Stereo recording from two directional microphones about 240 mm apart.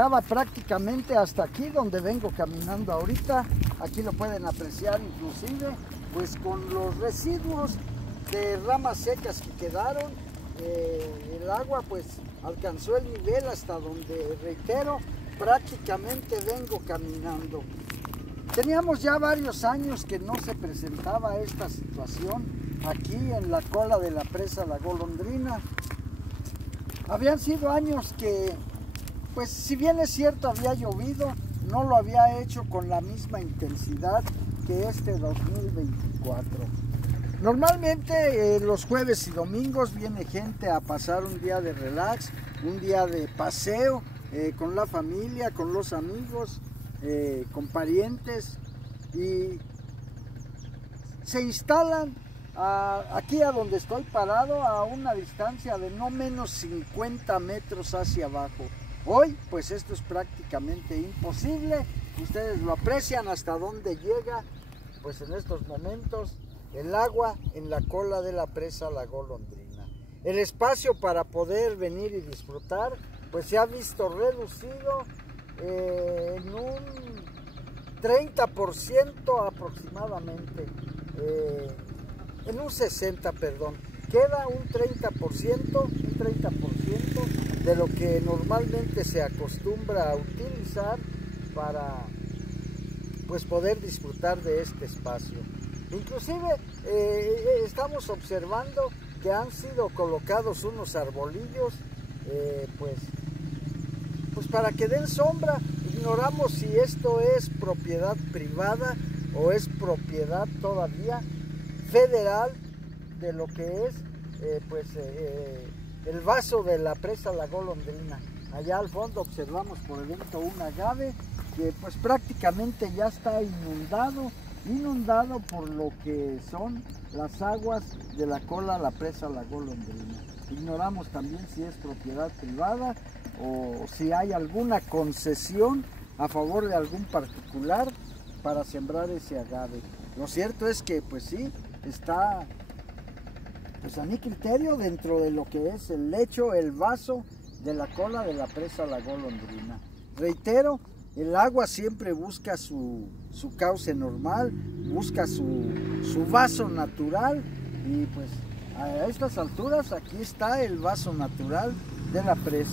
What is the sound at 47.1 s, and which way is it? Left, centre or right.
Speech, centre.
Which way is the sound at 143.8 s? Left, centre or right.
Left.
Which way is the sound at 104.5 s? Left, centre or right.
Centre.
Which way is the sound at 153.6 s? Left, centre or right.
Centre.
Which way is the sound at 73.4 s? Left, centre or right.
Centre.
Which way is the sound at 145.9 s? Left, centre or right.
Centre.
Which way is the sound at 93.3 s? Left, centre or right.
Centre.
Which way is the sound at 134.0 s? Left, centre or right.
Centre.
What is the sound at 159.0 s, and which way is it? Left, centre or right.
Speech, centre.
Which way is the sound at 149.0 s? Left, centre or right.
Left.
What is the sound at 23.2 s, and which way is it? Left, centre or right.
Speech, centre.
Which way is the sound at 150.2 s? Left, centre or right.
Centre.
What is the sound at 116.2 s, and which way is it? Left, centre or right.
Speech, centre.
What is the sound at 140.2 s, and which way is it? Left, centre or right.
Speech, centre.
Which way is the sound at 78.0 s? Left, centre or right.
Centre.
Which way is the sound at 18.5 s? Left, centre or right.
Centre.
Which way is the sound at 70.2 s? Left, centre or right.
Centre.